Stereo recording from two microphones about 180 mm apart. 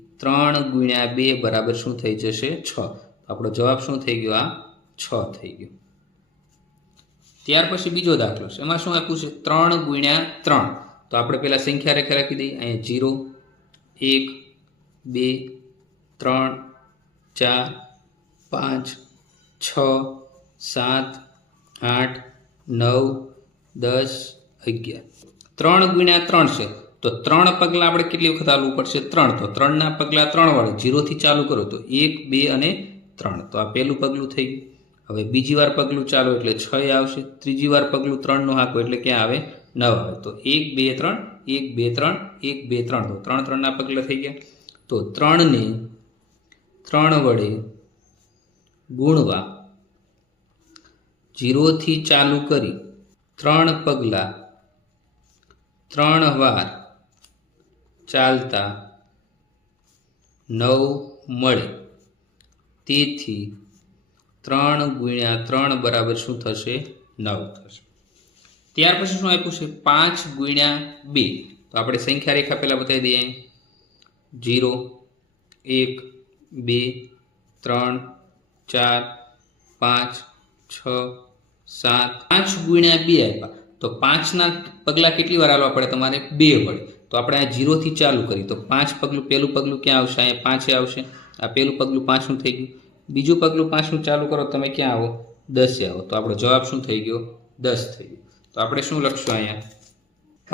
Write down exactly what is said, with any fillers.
ત્રણ ગુણ્યા બે બરાબર શું થઈ જશે? છ। તો આપણો જવાબ શું થઈ ગયો? આ છ થઈ ગયો। ત્યાર પછી બીજો દાખલો છે, એમાં શું આપ્યું છે? ત્રણ ગુણ્યા ત્રણ। તો આપણે પહેલાં સંખ્યા રેખા રાખી દઈએ। અહીંયા જીરો, એક, બે, ત્રણ, ચાર, પાંચ, છ, સાત, આઠ, નવ, દસ, અગિયાર। ત્રણ ગુણ્યા ત્રણ છે તો ત્રણ પગલાં આપણે કેટલી વખત ચાલવું પડશે? ત્રણ। તો ત્રણના પગલાં ત્રણ વાળું જીરોથી ચાલુ કરો તો એક, બે અને ત્રણ। તો આ પહેલું પગલું થઈ ગયું। હવે બીજી વાર પગલું ચાલો એટલે છ આવશે। ત્રીજી વાર પગલું ત્રણનું હાંકો એટલે ક્યાં આવે? નવ આવે। તો એક, બે, ત્રણ, એક, બે, ત્રણ, એક, બે, ત્રણ। તો ત્રણ ત્રણના પગલાં થઈ ગયા। તો ત્રણને ત્રણ વડે ગુણવા જીરોથી ચાલુ કરી ત્રણ પગલાં ત્રણ વાર ચાલતા નવ મળે। તેથી ત્રણ ગુણ્યા ત્રણ બરાબર શું થશે? નવ થશે। ત્યાર પછી શું આપ્યું છે? પાંચ ગુણ્યા બે। તો આપણે સંખ્યા રેખા પહેલાં બતાવી દઈએ। જીરો, એક, બે, ત્રણ, ચાર, પાંચ, છ, સાત। પાંચ ગુણ્યા બે આપ્યા તો પાંચના પગલાં કેટલી વાર હાલવા પડે તમારે? બે વડે। તો આપણે આ જીરોથી ચાલુ કરી તો પાંચ પગલું પહેલું પગલું ક્યાં આવશે? અહીંયા પાંચે આવશે। આ પહેલું પગલું પાંચનું થઈ ગયું। બીજું પગલું પાંચનું ચાલુ કરો તમે ક્યાં આવો? દસે આવો। તો આપણો જવાબ શું થઈ ગયો? દસ થઈ ગયો। તો આપણે શું લખશું અહીંયા?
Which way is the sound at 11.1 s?
50° left (ahead or behind).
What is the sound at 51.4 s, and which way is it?
Speech, 50° left (ahead or behind).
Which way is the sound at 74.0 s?
45° left (ahead or behind).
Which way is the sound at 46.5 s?
55° left (ahead or behind).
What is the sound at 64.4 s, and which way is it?
A man's voice, 50° left (ahead or behind).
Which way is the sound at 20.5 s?
50° left (ahead or behind).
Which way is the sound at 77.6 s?
45° left (ahead or behind).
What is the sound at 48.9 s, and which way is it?
A man's voice, 55° left (ahead or behind).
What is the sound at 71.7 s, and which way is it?
A man's voice, 50° left (ahead or behind).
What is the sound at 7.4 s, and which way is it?
A man's voice, 30° left (ahead or behind).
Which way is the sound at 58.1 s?
45° left (ahead or behind).